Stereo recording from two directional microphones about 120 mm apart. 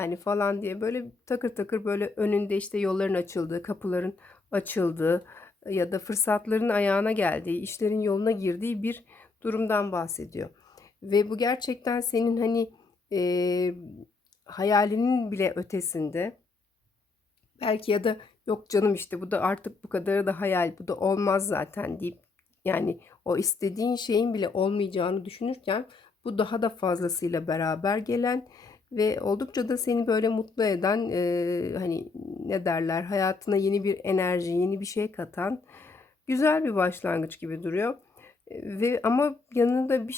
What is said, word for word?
yani falan diye böyle takır takır böyle önünde işte yolların açıldığı, kapıların açıldığı ya da fırsatların ayağına geldiği, işlerin yoluna girdiği bir durumdan bahsediyor. Ve bu gerçekten senin hani e, hayalinin bile ötesinde. Belki ya da yok canım işte bu da artık bu kadarı da hayal, bu da olmaz zaten deyip yani o istediğin şeyin bile olmayacağını düşünürken bu daha da fazlasıyla beraber gelen ve oldukça da seni böyle mutlu eden e, hani ne derler, hayatına yeni bir enerji, yeni bir şey katan güzel bir başlangıç gibi duruyor. Ve ama yanında bir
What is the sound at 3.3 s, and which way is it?
Speech, 25° left (ahead or behind).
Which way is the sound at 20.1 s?
15° left (ahead or behind).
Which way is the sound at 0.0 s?
25° left (ahead or behind).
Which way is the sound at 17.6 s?
50° left (ahead or behind).